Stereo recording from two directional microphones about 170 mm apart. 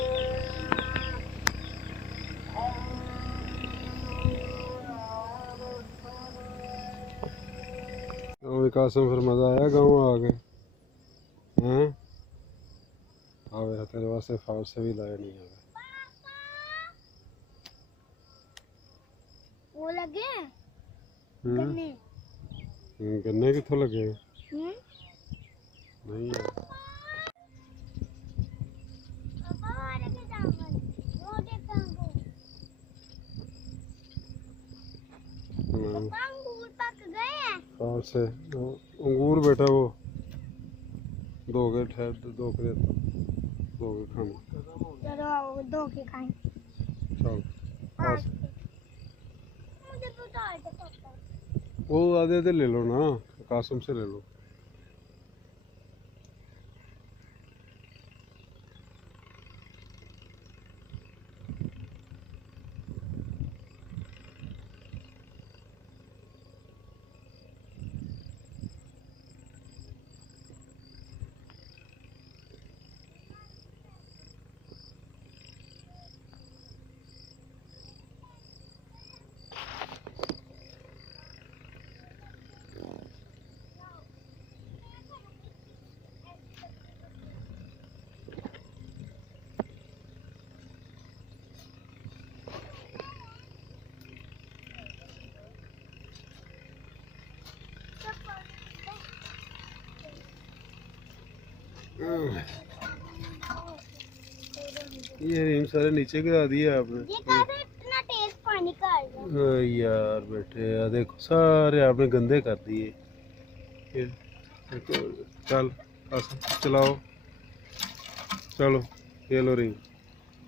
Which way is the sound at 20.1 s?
25° left (ahead or behind).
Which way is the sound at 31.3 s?
5° right (ahead or behind).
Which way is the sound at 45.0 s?
15° left (ahead or behind).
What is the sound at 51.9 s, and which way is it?
A man's voice, 20° left (ahead or behind).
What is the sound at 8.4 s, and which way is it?
Speech, 25° left (ahead or behind).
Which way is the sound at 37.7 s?
25° left (ahead or behind).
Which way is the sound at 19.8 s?
15° left (ahead or behind).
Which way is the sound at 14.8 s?
20° left (ahead or behind).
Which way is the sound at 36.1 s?
5° right (ahead or behind).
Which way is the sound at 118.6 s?
20° left (ahead or behind).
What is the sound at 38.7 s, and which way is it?
Speech, 40° left (ahead or behind).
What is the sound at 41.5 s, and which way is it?
A man's voice, 30° left (ahead or behind).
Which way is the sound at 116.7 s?
40° left (ahead or behind).